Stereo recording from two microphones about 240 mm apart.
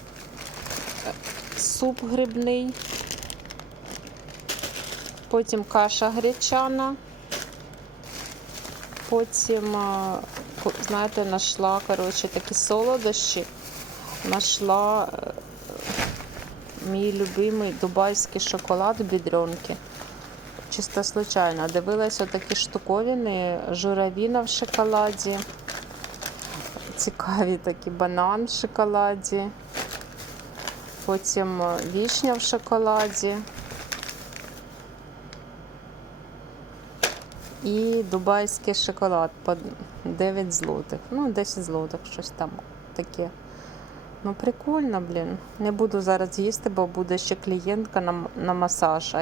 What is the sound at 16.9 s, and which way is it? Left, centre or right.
Speech, right.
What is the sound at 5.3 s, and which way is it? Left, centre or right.
Speech, centre.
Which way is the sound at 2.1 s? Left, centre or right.
Centre.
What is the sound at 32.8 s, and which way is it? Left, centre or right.
A woman's voice, centre.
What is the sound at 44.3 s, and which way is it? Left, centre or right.
A woman's voice, centre.